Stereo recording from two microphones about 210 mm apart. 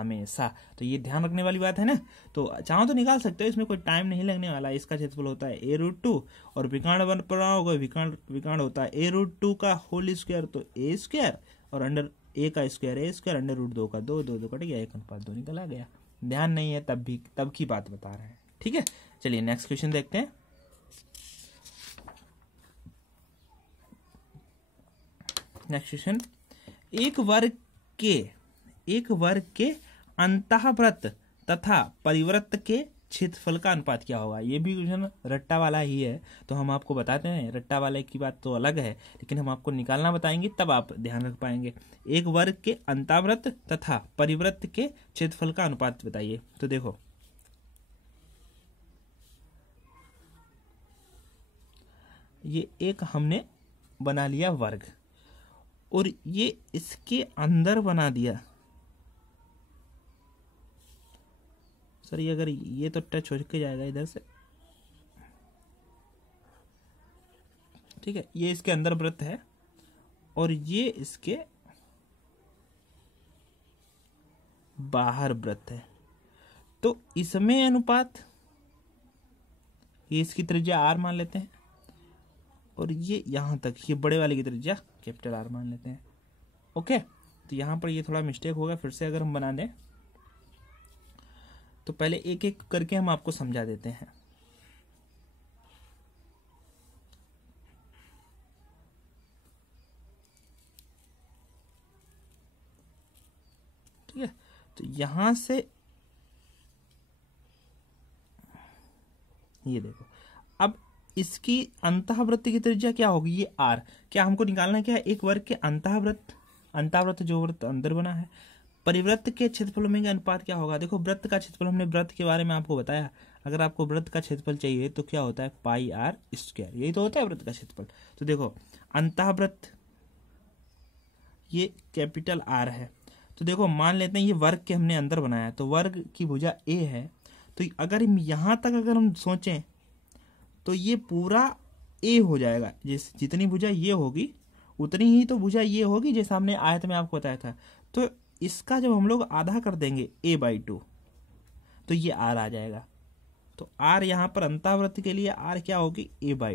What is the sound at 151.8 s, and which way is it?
Speech, 30° left (ahead or behind).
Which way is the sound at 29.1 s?
55° left (ahead or behind).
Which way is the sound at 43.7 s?
50° left (ahead or behind).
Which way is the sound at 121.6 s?
45° left (ahead or behind).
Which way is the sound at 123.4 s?
45° left (ahead or behind).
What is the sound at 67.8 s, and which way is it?
Speech, 25° left (ahead or behind).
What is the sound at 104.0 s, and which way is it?
Speech, 25° left (ahead or behind).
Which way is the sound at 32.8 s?
35° left (ahead or behind).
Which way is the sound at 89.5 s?
30° left (ahead or behind).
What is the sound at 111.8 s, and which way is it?
Speech, 20° left (ahead or behind).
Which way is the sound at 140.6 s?
25° left (ahead or behind).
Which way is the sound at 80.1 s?
25° left (ahead or behind).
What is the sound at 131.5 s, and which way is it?
Speech, 30° left (ahead or behind).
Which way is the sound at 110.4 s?
25° left (ahead or behind).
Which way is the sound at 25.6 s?
25° left (ahead or behind).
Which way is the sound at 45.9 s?
30° left (ahead or behind).